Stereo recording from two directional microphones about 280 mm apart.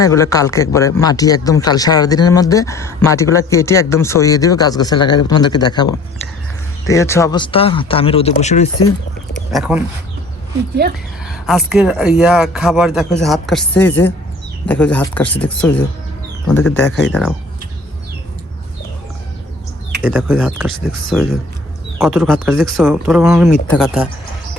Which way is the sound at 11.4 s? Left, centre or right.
Centre.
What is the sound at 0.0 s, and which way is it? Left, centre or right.
Speech, centre.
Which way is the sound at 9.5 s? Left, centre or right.
Centre.